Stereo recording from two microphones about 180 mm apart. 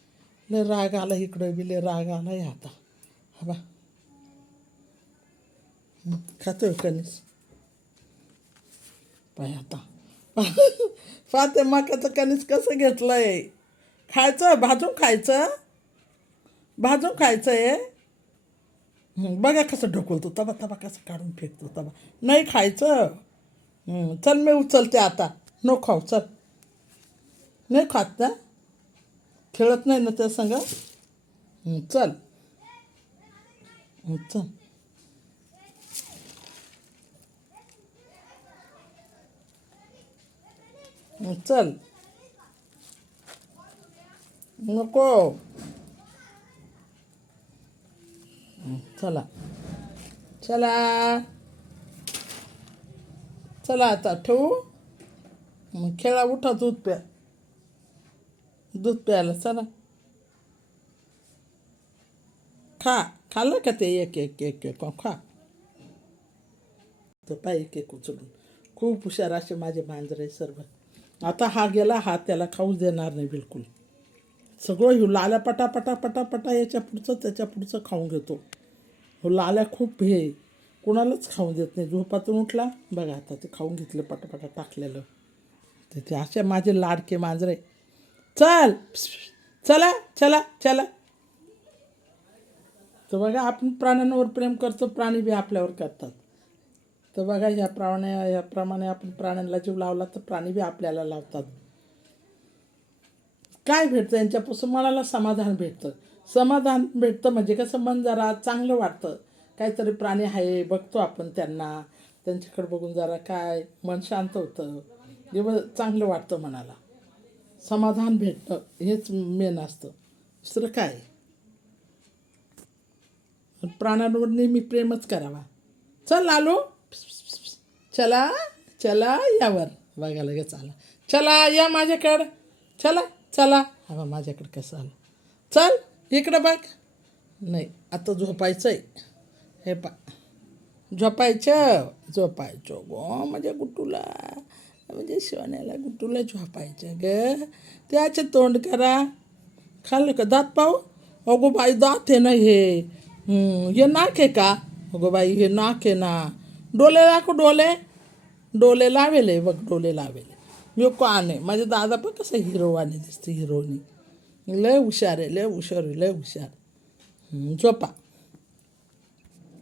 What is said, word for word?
लय राग आला इकडं बी लय राग आला आहे आता. हा बा खातोय कणीस पाय आता पाहते मकाचं कणीस कसं घेतलं आहे. खायचं भाजून खायचं भाजून खायचं आहे. बघा कसं ढकलतो तबा तबा कसं काढून फेकतो तबा. नाही खायचं. चल मी उचलते आता. नो खाऊ चल. नाही खात ना खेळत नाही ना त्या संग. चल चल चल नको चला चला चला आता ठेवू. खेळा उठा दूध प्या दूध प्यायला चला. खा खाल्लं का ते एक एक एक एक खा. तर पाय एक एक उचलून खूप हुशार असे माझे मांजरे सर्व. आता हा गेला हा त्याला खाऊच देणार नाही बिलकुल. सगळं ह्यो लाल्या पटा पटा पटा पटा याच्या पुढचं त्याच्या पुढचं खाऊन घेतो. हो लाल्या खूप हे कोणालाच खाऊन देत नाही. झोपातून उठला बघा आता ते खाऊन घेतलं पटापटा टाकलेलं. ते ते असे माझे लाडके मांजरे. चल चला चला चला. तर बघा आपण प्राण्यांवर प्रेम करतो प्राणी बी आपल्यावर करतात. तर बघा ह्याप्रमाणे ह्याप्रमाणे आपण प्राण्यांना जीव लावला तर प्राणी बी आपल्याला लावतात. काय भेटतं यांच्यापासून मनाला समाधान भेटतं. समाधान भेटतं म्हणजे कसं मन जरा चांगलं वाटतं. काहीतरी प्राणी आहे बघतो आपण त्यांना त्यांच्याकडे बघून जरा काय मन शांत होतं. जेव्हा चांगलं वाटतं मनाला समाधान भेटतं हेच मेन असतं. दुसरं काय प्राण्यांवर नेहमी प्रेमच करावा. चल आलो चला चला यावर बघा लगेच आला. चला या माझ्याकडं चला चला. हा माझ्याकडं कसं आलं. चल इकडं बघ. नाही आता झोपायचं आहे. हे पा झोपायचं झोपायचं गो म्हणजे गुट्टूला म्हणजे शिवण्याला गुट्टूला झोपायचं ग. त्याचे तोंड करा. खाल्लं का दात पाहू. अगो बाई दात आहे ना हे. हे नाक आहे का. अगो बाई हे नाक आहे ना. डोले लाखो डोले डोले लावेले बघ डोले लावेले. यो कान आहे माझे दादा पण कसं हिरोवाने दिसते हिरोनी. लय हुशार आहे लय हुशार लय हुशार. झोपा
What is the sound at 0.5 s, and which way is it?
Speech, centre (ahead or behind).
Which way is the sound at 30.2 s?
25° right (ahead or behind).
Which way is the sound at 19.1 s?
15° left (ahead or behind).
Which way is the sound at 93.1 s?
Centre (ahead or behind).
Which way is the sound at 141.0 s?
10° right (ahead or behind).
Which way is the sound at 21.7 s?
25° left (ahead or behind).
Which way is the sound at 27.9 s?
5° left (ahead or behind).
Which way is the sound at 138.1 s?
40° right (ahead or behind).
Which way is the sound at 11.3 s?
20° left (ahead or behind).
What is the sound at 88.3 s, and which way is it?
A woman's voice, 35° right (ahead or behind).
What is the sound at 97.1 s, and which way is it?
Speech, 5° right (ahead or behind).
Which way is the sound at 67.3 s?
5° right (ahead or behind).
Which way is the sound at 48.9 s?
Centre (ahead or behind).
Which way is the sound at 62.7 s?
10° right (ahead or behind).